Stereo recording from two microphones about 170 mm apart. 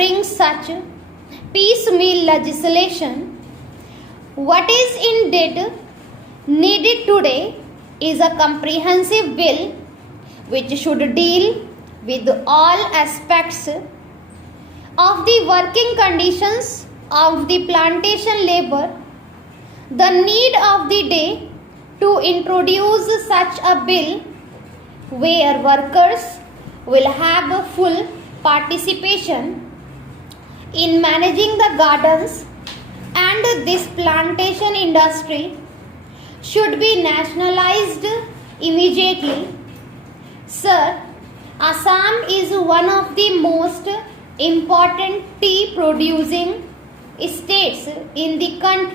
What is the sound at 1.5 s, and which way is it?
A woman's voice, 30° right (ahead or behind).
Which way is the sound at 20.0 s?
35° right (ahead or behind).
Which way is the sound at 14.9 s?
35° right (ahead or behind).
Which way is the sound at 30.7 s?
35° right (ahead or behind).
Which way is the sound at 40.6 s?
35° right (ahead or behind).